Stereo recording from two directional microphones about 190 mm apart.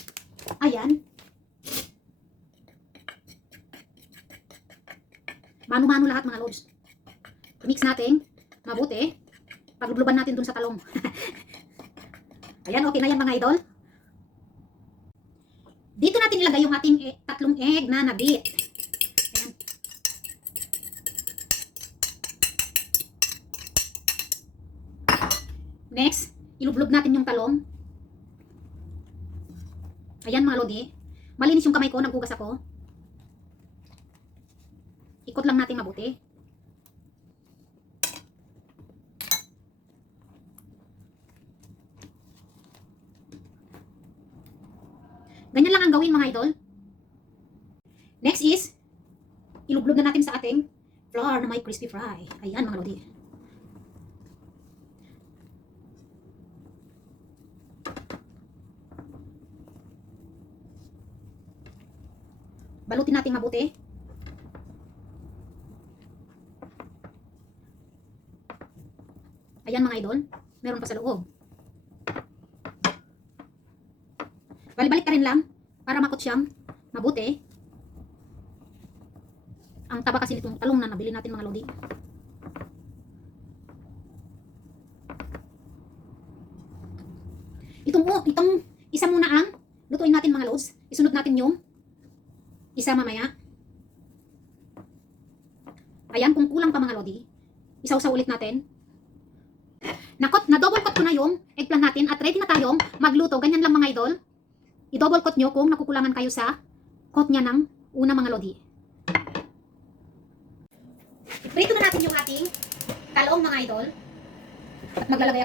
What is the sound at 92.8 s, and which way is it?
Speech, 5° left (ahead or behind).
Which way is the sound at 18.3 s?
30° left (ahead or behind).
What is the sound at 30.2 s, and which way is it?
A woman's voice, 5° left (ahead or behind).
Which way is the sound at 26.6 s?
5° left (ahead or behind).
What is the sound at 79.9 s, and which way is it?
A woman's voice, 5° left (ahead or behind).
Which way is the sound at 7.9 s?
10° left (ahead or behind).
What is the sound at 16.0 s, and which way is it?
A woman's voice, centre (ahead or behind).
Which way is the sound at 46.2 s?
5° left (ahead or behind).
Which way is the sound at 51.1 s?
Centre (ahead or behind).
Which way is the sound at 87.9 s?
5° left (ahead or behind).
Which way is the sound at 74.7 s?
Centre (ahead or behind).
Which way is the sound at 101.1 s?
5° left (ahead or behind).